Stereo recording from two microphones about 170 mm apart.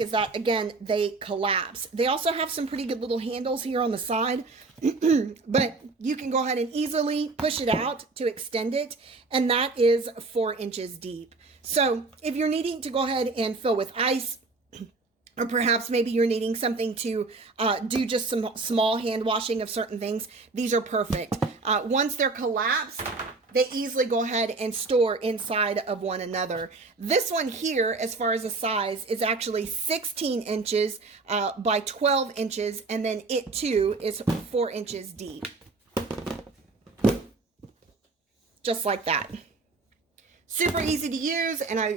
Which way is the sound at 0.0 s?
30° right (ahead or behind).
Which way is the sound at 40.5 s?
45° right (ahead or behind).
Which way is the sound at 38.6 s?
35° right (ahead or behind).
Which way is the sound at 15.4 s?
40° right (ahead or behind).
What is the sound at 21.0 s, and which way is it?
A woman's voice, 40° right (ahead or behind).